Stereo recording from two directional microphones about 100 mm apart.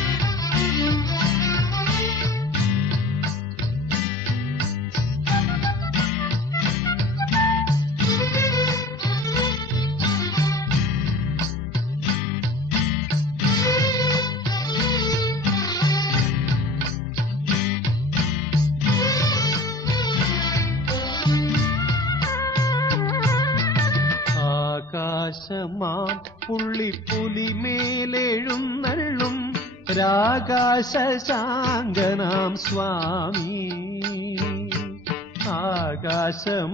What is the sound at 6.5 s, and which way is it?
Music, 35° left (ahead or behind).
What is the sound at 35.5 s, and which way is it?
Music, 30° left (ahead or behind).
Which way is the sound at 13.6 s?
40° left (ahead or behind).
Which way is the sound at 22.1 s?
35° left (ahead or behind).